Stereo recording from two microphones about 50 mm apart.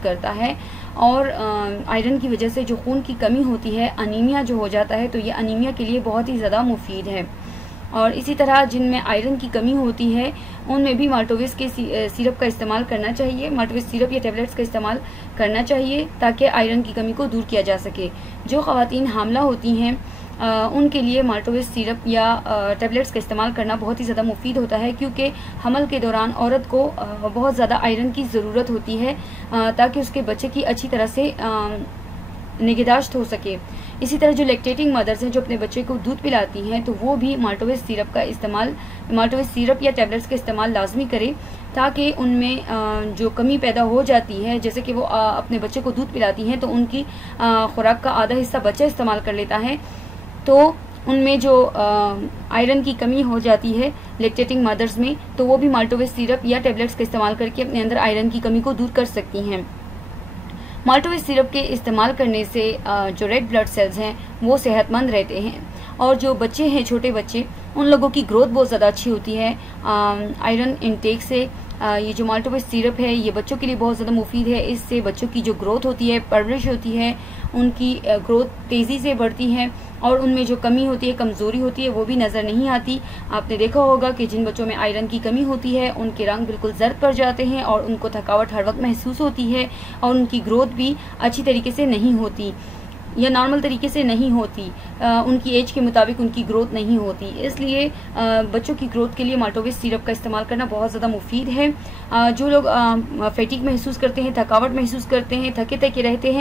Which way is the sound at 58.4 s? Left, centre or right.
Centre.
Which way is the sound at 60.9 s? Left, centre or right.
Centre.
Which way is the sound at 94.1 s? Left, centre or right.
Centre.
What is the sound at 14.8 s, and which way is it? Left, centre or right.
A woman's voice, centre.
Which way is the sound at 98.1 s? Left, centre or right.
Left.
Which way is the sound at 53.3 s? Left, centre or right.
Right.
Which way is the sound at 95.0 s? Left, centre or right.
Left.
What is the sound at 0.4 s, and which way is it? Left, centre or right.
A woman's voice, left.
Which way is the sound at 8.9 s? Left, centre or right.
Centre.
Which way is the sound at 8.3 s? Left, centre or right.
Centre.